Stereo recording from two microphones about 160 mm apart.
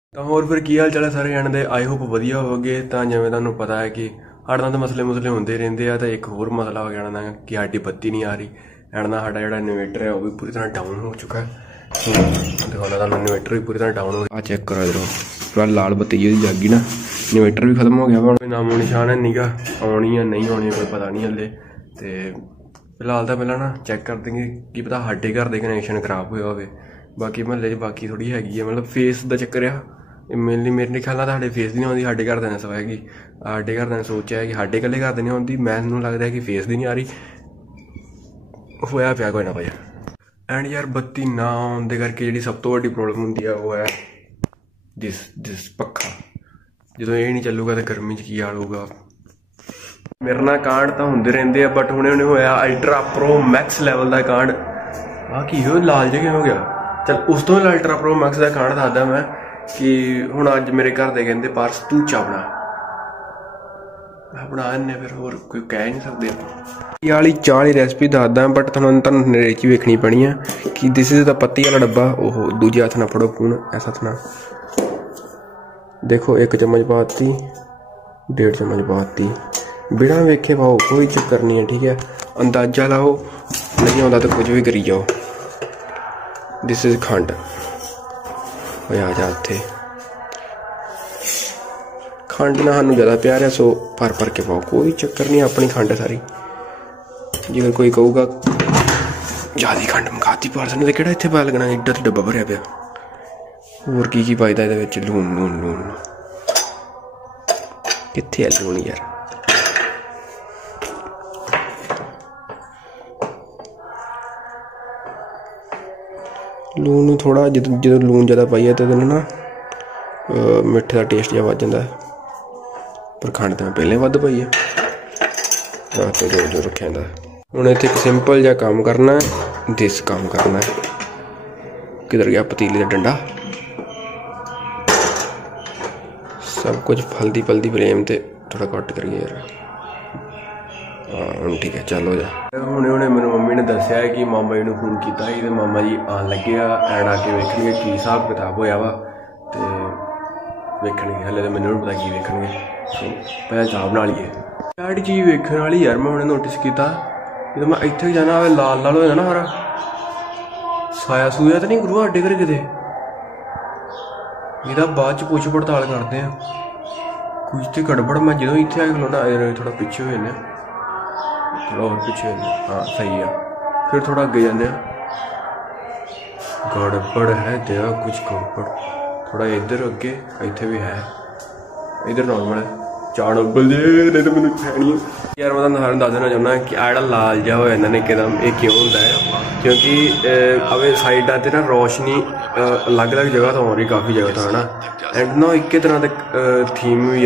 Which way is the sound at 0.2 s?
5° left (ahead or behind).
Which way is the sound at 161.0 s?
5° left (ahead or behind).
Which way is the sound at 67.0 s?
10° left (ahead or behind).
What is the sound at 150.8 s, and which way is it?
A man's voice, 10° left (ahead or behind).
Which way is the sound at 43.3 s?
20° left (ahead or behind).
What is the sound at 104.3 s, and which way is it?
Speech, 5° right (ahead or behind).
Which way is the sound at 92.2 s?
5° right (ahead or behind).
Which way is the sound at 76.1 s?
20° right (ahead or behind).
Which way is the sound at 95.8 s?
15° left (ahead or behind).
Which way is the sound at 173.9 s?
5° left (ahead or behind).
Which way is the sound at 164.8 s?
5° left (ahead or behind).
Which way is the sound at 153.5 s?
10° left (ahead or behind).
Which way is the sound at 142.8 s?
10° left (ahead or behind).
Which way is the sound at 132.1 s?
5° right (ahead or behind).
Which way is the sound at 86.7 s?
Centre (ahead or behind).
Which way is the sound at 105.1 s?
5° left (ahead or behind).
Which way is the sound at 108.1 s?
Centre (ahead or behind).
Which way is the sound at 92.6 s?
5° left (ahead or behind).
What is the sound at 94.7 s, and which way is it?
Speech, 15° left (ahead or behind).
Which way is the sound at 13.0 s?
5° left (ahead or behind).